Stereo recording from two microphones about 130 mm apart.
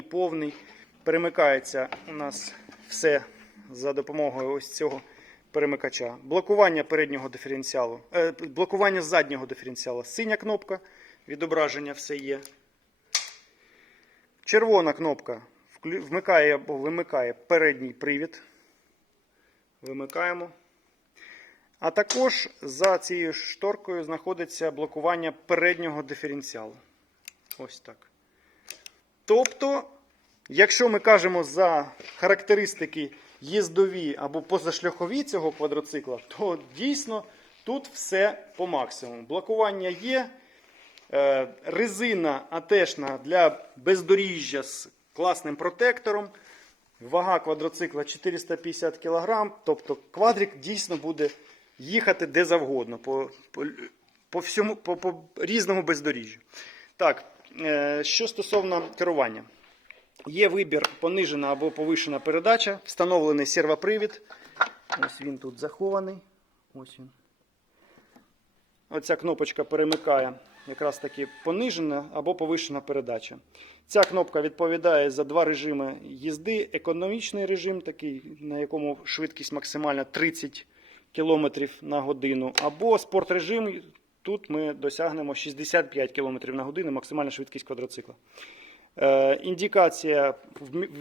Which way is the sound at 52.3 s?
20° right (ahead or behind).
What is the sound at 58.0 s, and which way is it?
Speech, 55° right (ahead or behind).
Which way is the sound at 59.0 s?
30° right (ahead or behind).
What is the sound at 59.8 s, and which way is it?
Speech, 70° right (ahead or behind).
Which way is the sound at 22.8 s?
20° right (ahead or behind).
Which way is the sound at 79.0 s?
35° right (ahead or behind).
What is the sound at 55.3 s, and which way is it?
Speech, 35° right (ahead or behind).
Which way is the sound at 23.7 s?
10° right (ahead or behind).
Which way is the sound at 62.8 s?
35° right (ahead or behind).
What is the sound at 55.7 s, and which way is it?
A man's voice, 20° right (ahead or behind).